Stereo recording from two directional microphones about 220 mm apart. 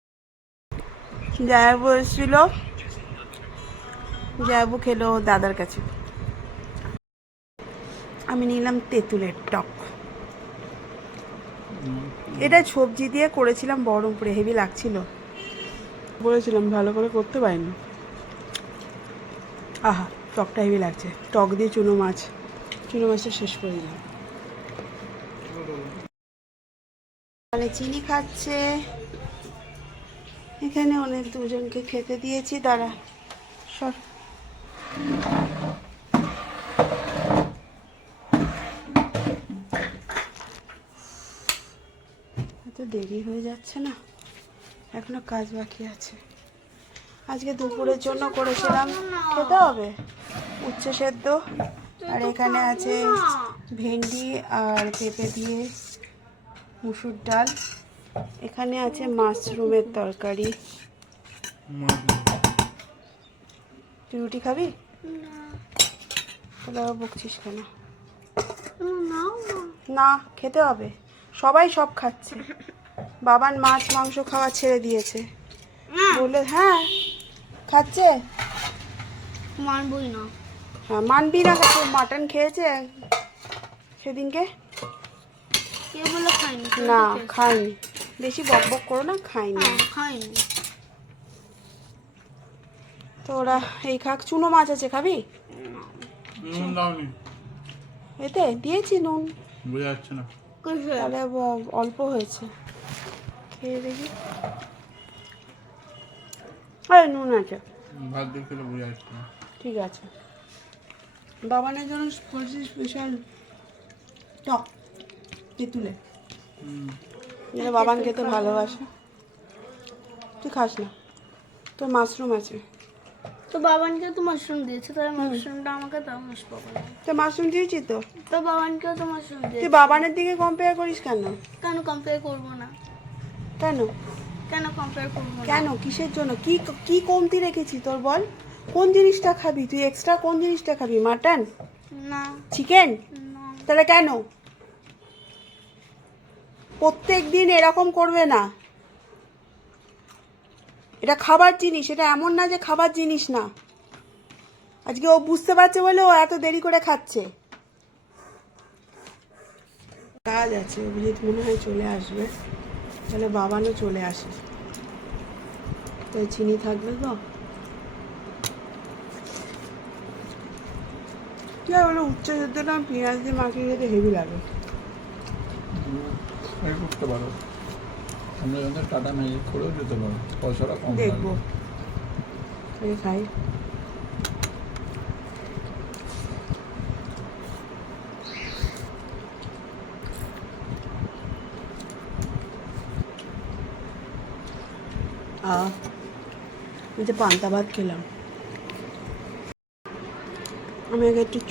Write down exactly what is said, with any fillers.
জায়াবু এসেছিল, জায়াবু খেলো দাদার কাছে। আমি নিলাম তেঁতুলের টক। এটা সবজি দিয়ে করেছিলাম বহরমপুরে, হেভি লাগছিল, বলেছিলাম ভালো করে করতে পারিনি। আহা টকটা হেভি লাগছে, টক দিয়ে চুনো মাছ, চুনো মাছটা শেষ করে দিলাম। মানে চিনি খাচ্ছে, এখানে অনেক দুজনকে খেতে দিয়েছি। দাঁড়া সর, এত দেরি হয়ে যাচ্ছে না, এখনো কাজ বাকি আছে। আজকে দুপুরের জন্য করেছিলাম, খেতে হবে উচ্ছে সেদ্ধ, আর এখানে আছে ভেন্ডি আর পেঁপে দিয়ে মুসুর ডাল, এখানে আছে মাশরুমের তরকারি। তুই রুটি খাবি? তাহলে আবার বকছিস কেন? না খেতে হবে, সবাই সব খাচ্ছে। বাবান মাছ মাংস খাওয়া ছেড়ে দিয়েছে বলে। হ্যাঁ খাচ্ছে, মানবই না। হ্যাঁ মানবি না, মাটন খেয়েছে সেদিনকে, কে বলে খাইনি? না খাইনি, বেশি বক বক করো না, খাইনি খাইনি। তো ওরা এই খাক। চুনো মাছ আছে, খাবি? এতে দিয়েছি নুন, বোঝা যাচ্ছে না, তাহলে অল্প হয়েছে, খেয়ে দেখি। আরে নুন আছে, ভাত দিয়ে খেলে বোঝা যাচ্ছে না। ঠিক আছে, বাবানের জন্য করেছি স্পেশাল টক তেঁতুলে, যেটা বাবান খেতে ভালোবাসে। তুই খাস না, তোর মাশরুম আছে তো, বাবানকে তো মাশরুম দিয়েছে, তাহলে মাশরুমটা আমাকে দাও। তো মাশরুম দিয়েছি তো, তো বাবানকেও তো মাশরুম দিয়েছি। তুই বাবানের দিকে কম্পেয়ার করিস কেন? কেন কম্পেয়ার করব না? কেন কেন কম্পেয়ার করব না? কেন কিসের জন্য? কি কি কমতি রেখেছি তোর বল? কোন জিনিসটা খাবি তুই এক্সট্রা? কোন জিনিসটা খাবি? মাটন না, চিকেন না, তাহলে কেন? প্রত্যেক দিন এরকম করবে না, এটা খাবার জিনিস, এটা এমন না যে খাবার জিনিস না। আজকে ও বুঝতে পারছে বলে ও এত দেরি করে খাচ্ছে। কাজ আছে, অভিজিৎ মনে হয় চলে আসবে, তাহলে বাবানও চলে আসে, তো চিনি থাকবে তো। কি হয় বলো, উচ্চ সেদ্ধটা পেঁয়াজ দিয়ে মাখিয়ে খেতে হেভি লাগে। করতে পারো, আমরা যখন টাটা ম্যাজিক করেও যেতে পারো, পয়সাটা কম দেখবো। এই খাই, আহ এই যে পান্তা ভাত খেলাম, আমি আগে একটু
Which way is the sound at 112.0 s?
20° right (ahead or behind).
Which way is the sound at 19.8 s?
Centre (ahead or behind).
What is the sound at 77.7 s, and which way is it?
A child's voice, 20° left (ahead or behind).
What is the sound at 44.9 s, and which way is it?
Speech, 5° right (ahead or behind).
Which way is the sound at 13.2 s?
10° right (ahead or behind).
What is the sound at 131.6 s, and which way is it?
A woman's voice, 20° left (ahead or behind).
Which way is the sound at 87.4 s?
10° right (ahead or behind).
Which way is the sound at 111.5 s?
10° right (ahead or behind).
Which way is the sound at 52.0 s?
20° right (ahead or behind).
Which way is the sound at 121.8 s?
10° left (ahead or behind).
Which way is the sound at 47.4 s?
Centre (ahead or behind).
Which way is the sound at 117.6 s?
5° left (ahead or behind).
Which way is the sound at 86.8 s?
5° left (ahead or behind).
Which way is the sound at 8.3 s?
5° right (ahead or behind).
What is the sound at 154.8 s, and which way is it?
A woman's voice, 10° left (ahead or behind).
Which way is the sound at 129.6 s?
5° left (ahead or behind).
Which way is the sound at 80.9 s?
5° left (ahead or behind).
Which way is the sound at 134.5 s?
10° left (ahead or behind).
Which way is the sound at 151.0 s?
10° left (ahead or behind).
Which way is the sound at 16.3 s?
Centre (ahead or behind).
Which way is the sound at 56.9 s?
15° right (ahead or behind).